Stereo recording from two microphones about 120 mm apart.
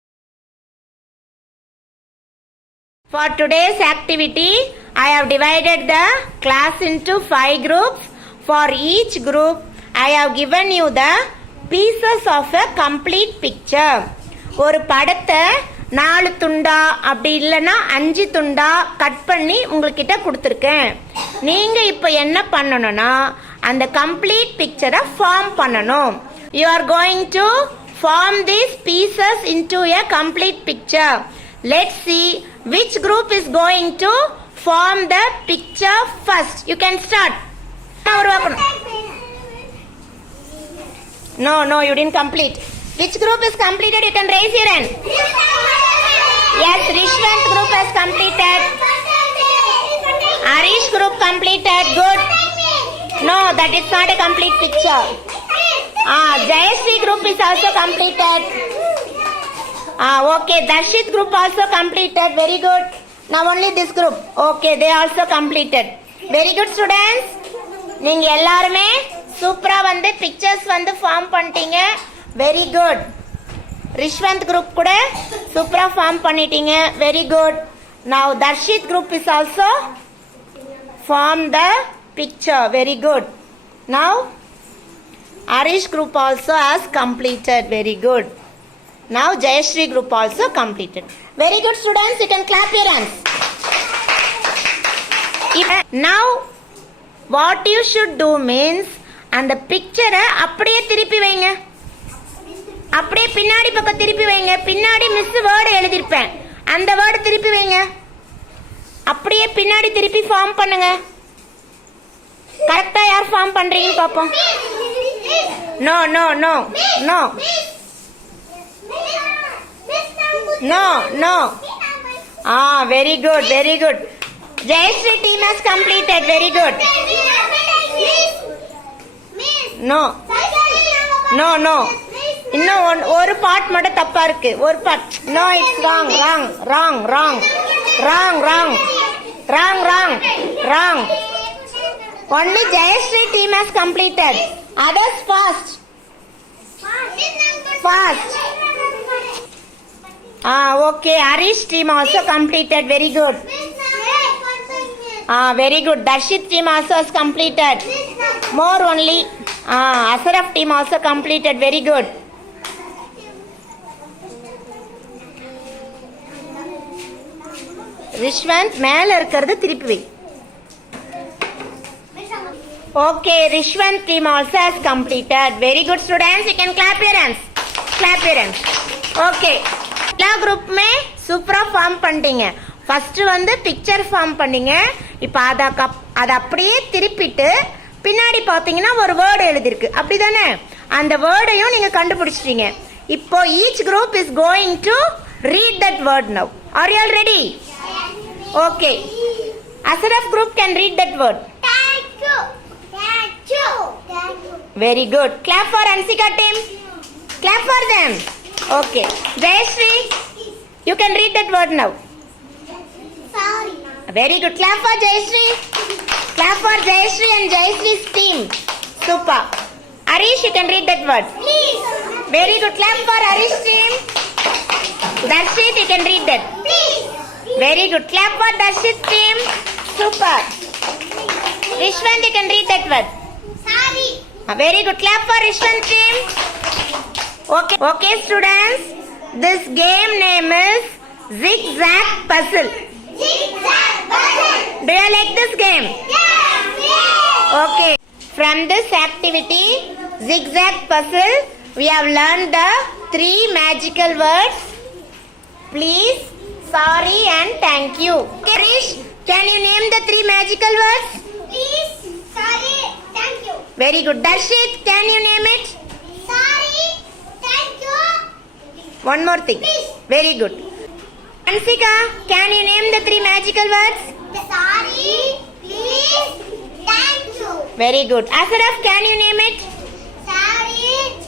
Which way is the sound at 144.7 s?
45° right (ahead or behind).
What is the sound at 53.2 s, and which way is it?
A woman's voice, 15° right (ahead or behind).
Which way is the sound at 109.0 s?
10° right (ahead or behind).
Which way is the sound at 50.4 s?
Centre (ahead or behind).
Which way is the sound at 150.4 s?
15° right (ahead or behind).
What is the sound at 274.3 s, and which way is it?
Children playing, 15° right (ahead or behind).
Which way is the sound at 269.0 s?
20° right (ahead or behind).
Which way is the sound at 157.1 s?
5° left (ahead or behind).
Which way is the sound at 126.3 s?
15° right (ahead or behind).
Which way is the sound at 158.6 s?
20° left (ahead or behind).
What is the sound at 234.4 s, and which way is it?
A woman's voice, 10° right (ahead or behind).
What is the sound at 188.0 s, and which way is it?
A woman's voice, 20° right (ahead or behind).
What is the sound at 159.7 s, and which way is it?
A woman's voice, 10° right (ahead or behind).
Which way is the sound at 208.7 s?
10° right (ahead or behind).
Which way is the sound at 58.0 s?
30° right (ahead or behind).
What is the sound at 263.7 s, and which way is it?
A woman's voice, 25° right (ahead or behind).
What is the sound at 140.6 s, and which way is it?
A child's voice, 10° right (ahead or behind).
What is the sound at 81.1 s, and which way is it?
A woman's voice, 15° right (ahead or behind).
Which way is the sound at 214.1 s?
20° right (ahead or behind).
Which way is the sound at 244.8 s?
15° right (ahead or behind).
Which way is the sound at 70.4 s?
10° right (ahead or behind).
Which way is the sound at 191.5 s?
25° right (ahead or behind).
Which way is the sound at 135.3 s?
20° right (ahead or behind).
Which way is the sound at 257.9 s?
10° right (ahead or behind).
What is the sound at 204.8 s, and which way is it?
A woman's voice, 20° right (ahead or behind).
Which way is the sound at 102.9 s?
15° right (ahead or behind).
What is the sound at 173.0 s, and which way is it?
A woman's voice, 10° right (ahead or behind).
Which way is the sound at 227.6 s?
10° right (ahead or behind).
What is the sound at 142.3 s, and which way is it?
A woman's voice, 30° right (ahead or behind).